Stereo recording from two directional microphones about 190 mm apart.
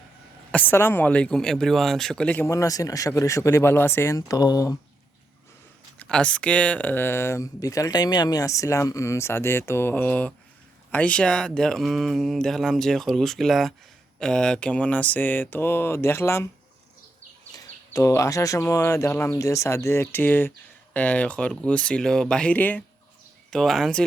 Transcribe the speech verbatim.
আসসালামু আলাইকুম এভরিওয়ান, সকলে কেমন আছেন? আশা করি সকলে ভালো আছেন। তো আজকে বিকাল টাইমে আমি আসছিলাম ছাদে। তো আইসা দেখলাম যে খরগোশগুলা কেমন আছে। তো দেখলাম, তো আসার সময় দেখলাম যে ছাদে একটি খরগোশ ছিল বাহিরে। তো আনছিল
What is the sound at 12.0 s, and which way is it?
Speech, centre (ahead or behind).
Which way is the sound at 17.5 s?
15° left (ahead or behind).